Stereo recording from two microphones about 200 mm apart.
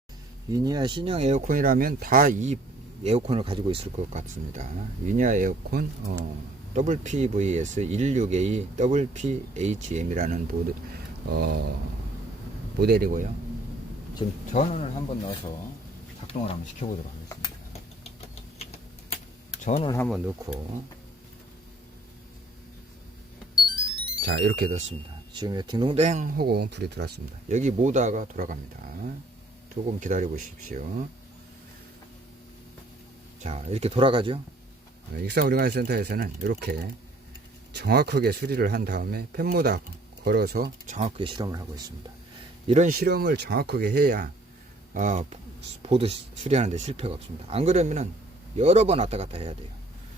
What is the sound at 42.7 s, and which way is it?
Speech, 40° right (ahead or behind).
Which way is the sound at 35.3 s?
50° right (ahead or behind).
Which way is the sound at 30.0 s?
40° right (ahead or behind).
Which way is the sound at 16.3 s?
35° left (ahead or behind).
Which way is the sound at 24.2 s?
60° right (ahead or behind).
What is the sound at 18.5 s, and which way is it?
Typing, 30° left (ahead or behind).